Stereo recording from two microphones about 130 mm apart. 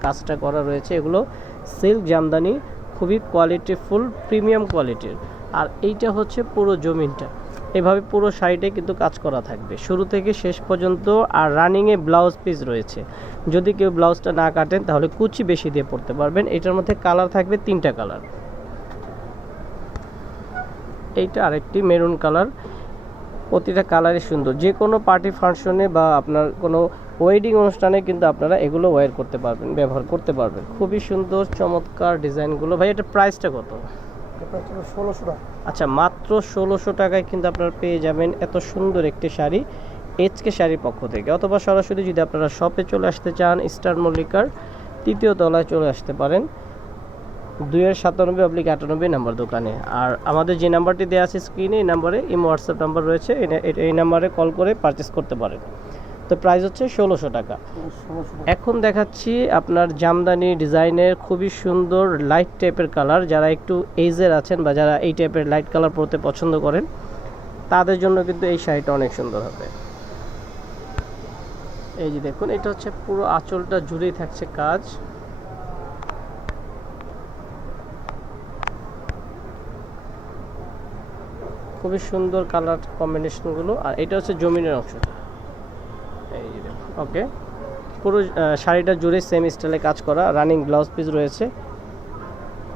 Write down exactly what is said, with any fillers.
কাজটা করা রয়েছে। এগুলো সিল্ক জামদানি, খুবই কোয়ালিটিফুল প্রিমিয়াম কোয়ালিটির। আর এইটা হচ্ছে পুরো জমিনটা, এভাবে পুরো সাইডে কিন্তু কাজ করা থাকবে শুরু থেকে শেষ পর্যন্ত। আর রানিংয়ে ব্লাউজ পিস রয়েছে, যদি কেউ ব্লাউজটা না কাটেন তাহলে কুচি বেশি দিয়ে পরতে পারবেন। এটার মধ্যে কালার থাকবে তিনটা কালার। এইটা আরেকটি মেরুন কালার, প্রতিটা কালারই সুন্দর। যে কোনো পার্টি ফাংশনে বা আপনার কোনো ওয়েডিং অনুষ্ঠানে কিন্তু আপনারা এগুলো ওয়্যার করতে পারবেন, ব্যবহার করতে পারবেন। খুবই সুন্দর চমৎকার ডিজাইনগুলো। ভাই এটা প্রাইসটা কত? ষোলোশো টাকা। আচ্ছা, মাত্র ষোলোশো টাকায় কিন্তু আপনারা পেয়ে যাবেন এত সুন্দর একটি শাড়ি এইচকে শাড়ির পক্ষ থেকে। অথবা সরাসরি যদি আপনারা শপে চলে আসতে চান, স্টার মল্লিকার তৃতীয় তলায় চলে আসতে পারেন, দুইয়ের সাতানব্বই অবলিক আটানব্বই নাম্বার দোকানে। আর আমাদের যে নাম্বারটি দেওয়া আছে স্ক্রিনে, এই নাম্বারে ইমো হোয়াটসঅ্যাপ নাম্বার রয়েছে, এই নাম্বারে কল করে পারচেস করতে পারেন। তো প্রাইস হচ্ছে ষোলোশো টাকা। এখন দেখাচ্ছি আপনার জামদানি ডিজাইনের খুবই সুন্দর লাইট টাইপের কালার। যারা একটু এজের আছেন বা যারা এই টাইপের লাইট কালার পরতে পছন্দ করেন, তাদের জন্য কিন্তু এই শাড়িটা অনেক সুন্দর হবে। এই যে দেখুন, এটা হচ্ছে পুরো আঁচলটা জুড়েই থাকছে কাজ। খুবই সুন্দর কালার কম্বিনেশনগুলো। আর এটা হচ্ছে জমিনের অংশটা। এই যে দেখুন, ওকে, পুরো শাড়িটা জুড়ে সেম স্টাইলে কাজ করা, রানিং ব্লাউজ পিস রয়েছে।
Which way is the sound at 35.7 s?
Centre (ahead or behind).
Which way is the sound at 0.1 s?
Centre (ahead or behind).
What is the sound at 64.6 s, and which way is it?
Speech, 5° right (ahead or behind).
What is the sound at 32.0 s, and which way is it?
Speech, 5° left (ahead or behind).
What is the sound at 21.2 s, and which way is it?
Speech, 10° left (ahead or behind).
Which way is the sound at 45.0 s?
15° left (ahead or behind).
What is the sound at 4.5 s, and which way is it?
Speech, 10° right (ahead or behind).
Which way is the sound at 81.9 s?
Centre (ahead or behind).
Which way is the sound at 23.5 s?
15° left (ahead or behind).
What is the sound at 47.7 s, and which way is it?
Speech, 5° left (ahead or behind).